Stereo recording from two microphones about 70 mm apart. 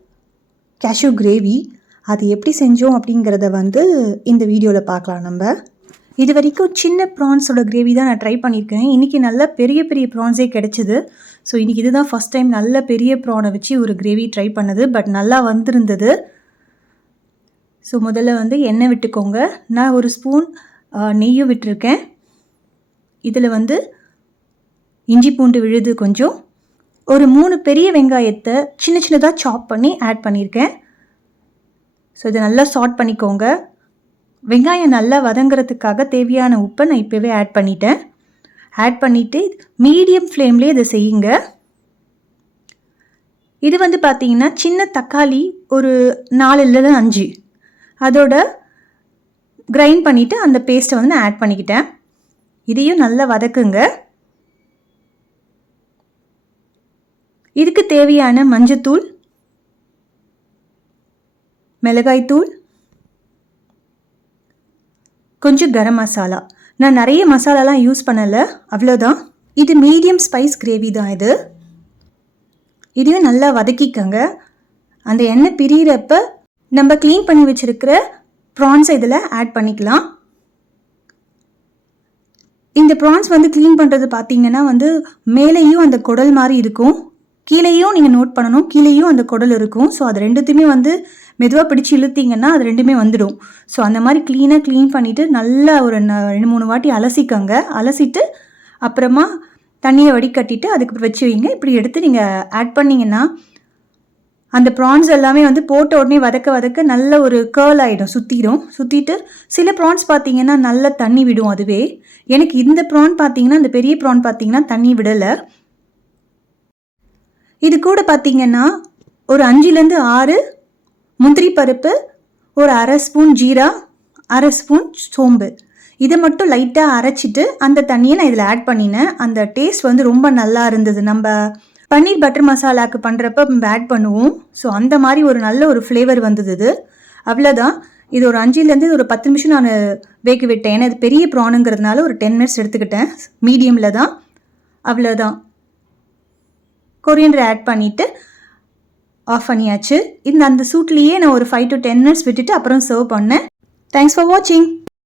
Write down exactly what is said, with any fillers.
Cashew gravy. அது எப்படி செஞ்சோம் அப்படிங்கிறத வந்து இந்த வீடியோவில் பார்க்கலாம். நம்ம இது வரைக்கும் சின்ன ப்ரான்ஸோட கிரேவி தான் நான் ட்ரை பண்ணியிருக்கேன். இன்றைக்கி நல்ல பெரிய பெரிய ப்ரான்ஸே கிடச்சிது. ஸோ இன்றைக்கி இதுதான் ஃபஸ்ட் டைம் நல்ல பெரிய ப்ரானை வச்சு ஒரு கிரேவி ட்ரை பண்ணது. பட் நல்லா வந்திருந்தது. ஸோ முதல்ல வந்து எண்ணெய் விட்டுக்கோங்க. நான் ஒரு ஸ்பூன் நெய்யும் விட்டுருக்கேன். இதில் வந்து இஞ்சி பூண்டு விழுது கொஞ்சம், ஒரு மூணு பெரிய வெங்காயத்தை சின்ன சின்னதாக சாப் பண்ணி ஆட் பண்ணியிருக்கேன். ஸோ இதை நல்லா சாட் பண்ணிக்கோங்க. வெங்காயம் நல்லா வதங்கிறதுக்காக தேவையான உப்பை நான் இப்போவே ஆட் பண்ணிட்டேன். ஆட் பண்ணிவிட்டு மீடியம் ஃப்ளேம்லேயே இதை செய்யுங்க. இது வந்து பார்த்திங்கன்னா சின்ன தக்காளி ஒரு நாலு இல்லைன்னா அஞ்சு, அதோட கிரைண்ட் பண்ணிவிட்டு அந்த பேஸ்ட்டை வந்து நான் ஆட் பண்ணிக்கிட்டேன். இதையும் நல்லா வதக்குங்க. இதுக்கு தேவையான மஞ்சத்தூள், மிளகாய்த்தூள், கொஞ்சம் கரம் மசாலா. நான் நிறைய மசாலாலாம் யூஸ் பண்ணலை, அவ்வளோதான். இது மீடியம் ஸ்பைஸ் கிரேவி தான் இது. இதையும் நல்லா வதக்கிக்கங்க. அந்த எண்ணெய் பிரியிறப்ப நம்ம க்ளீன் பண்ணி வச்சுருக்கிற ப்ரான்ஸை இதில் ஆட் பண்ணிக்கலாம். இந்த ப்ரான்ஸ் வந்து க்ளீன் பண்ணுறது பார்த்திங்கன்னா வந்து மேலேயும் அந்த குடல் மாதிரி இருக்கும், கீழேயும் நீங்கள் நோட் பண்ணணும், கீழேயும் அந்த குடல் இருக்கும். ஸோ அது ரெண்டுத்தையுமே வந்து மெதுவாக பிடிச்சி இழுத்திங்கன்னா அது ரெண்டுமே வந்துடும். ஸோ அந்த மாதிரி க்ளீனாக க்ளீன் பண்ணிவிட்டு நல்லா ஒரு ரெண்டு மூணு வாட்டி அலசிக்கங்க. அலசிட்டு அப்புறமா தண்ணியை வடிகட்டிட்டு அதுக்கப்புறம் வச்சு வைங்க. இப்படி எடுத்து நீங்கள் ஆட் பண்ணிங்கன்னா அந்த ப்ரான்ஸ் எல்லாமே வந்து போட்ட உடனே வதக்க வதக்க நல்ல ஒரு கேர்ள் ஆகிடும், சுற்றிடும். சுற்றிட்டு சில ப்ரான்ஸ் பார்த்திங்கன்னா நல்லா தண்ணி விடும் அதுவே. எனக்கு இந்த ப்ரான் பார்த்திங்கன்னா, இந்த பெரிய ப்ரான் பார்த்திங்கன்னா தண்ணி விடலை. இது கூட பார்த்திங்கன்னா ஒரு அஞ்சுலேருந்து ஆறு முந்திரி பருப்பு, ஒரு அரை ஸ்பூன் ஜீரா, அரை ஸ்பூன் சோம்பு, இதை மட்டும் லைட்டாக அரைச்சிட்டு அந்த தண்ணியை நான் இதில் ஆட் பண்ணினேன். அந்த டேஸ்ட் வந்து ரொம்ப நல்லா இருந்தது. நம்ம பன்னீர் பட்டர் மசாலாவுக்கு பண்ணுறப்ப நம்ம ஆட் பண்ணுவோம். ஸோ அந்த மாதிரி ஒரு நல்ல ஒரு ஃப்ளேவர் வந்தது இது. அவ்வளோதான். இது ஒரு அஞ்சுலேருந்து ஒரு பத்து நிமிஷம் நான் வேக விட்டேன். ஏன்னா இது பெரிய ப்ரானுங்கிறதுனால ஒரு டென் மினிட்ஸ் எடுத்துக்கிட்டேன், மீடியமில் தான். அவ்வளோதான். கொரியண்டர் ஆட் பண்ணிவிட்டு ஆஃப் பண்ணியாச்சு. இந்த அந்த சூட்லேயே நான் ஒரு ஃபைவ் டு டென் மினிட்ஸ் விட்டுட்டு அப்புறம் சர்வ் பண்ணேன். தேங்க்ஸ் ஃபார் வாட்சிங்.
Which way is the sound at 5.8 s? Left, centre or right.
Right.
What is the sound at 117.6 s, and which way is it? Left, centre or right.
A woman's voice, right.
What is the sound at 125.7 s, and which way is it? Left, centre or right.
A woman's voice, right.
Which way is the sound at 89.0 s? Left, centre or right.
Right.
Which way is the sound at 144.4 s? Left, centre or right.
Right.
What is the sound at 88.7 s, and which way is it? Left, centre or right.
Speech, right.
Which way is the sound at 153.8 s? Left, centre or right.
Right.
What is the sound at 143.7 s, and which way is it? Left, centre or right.
Speech, right.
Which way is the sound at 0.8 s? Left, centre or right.
Right.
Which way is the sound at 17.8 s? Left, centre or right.
Right.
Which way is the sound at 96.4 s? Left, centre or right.
Right.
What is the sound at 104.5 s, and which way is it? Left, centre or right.
Speech, right.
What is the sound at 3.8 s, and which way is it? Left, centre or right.
A woman's voice, right.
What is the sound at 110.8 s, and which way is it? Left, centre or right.
Speech, right.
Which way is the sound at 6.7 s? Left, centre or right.
Right.